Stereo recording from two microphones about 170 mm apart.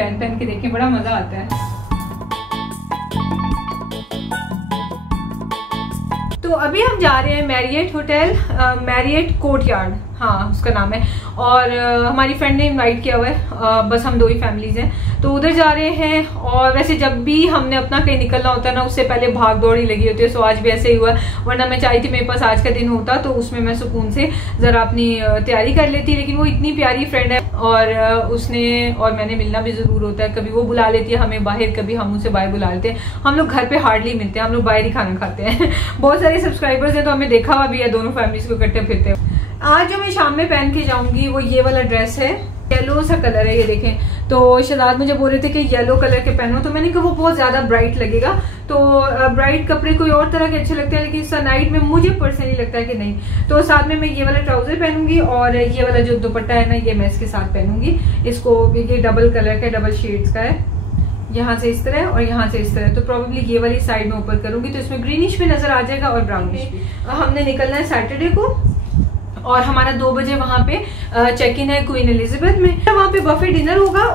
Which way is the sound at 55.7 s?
5° left (ahead or behind).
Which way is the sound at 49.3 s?
10° left (ahead or behind).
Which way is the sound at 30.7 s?
5° left (ahead or behind).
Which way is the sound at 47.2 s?
15° left (ahead or behind).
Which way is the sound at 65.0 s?
10° left (ahead or behind).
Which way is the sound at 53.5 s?
10° left (ahead or behind).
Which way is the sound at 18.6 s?
5° left (ahead or behind).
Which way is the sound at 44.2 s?
20° left (ahead or behind).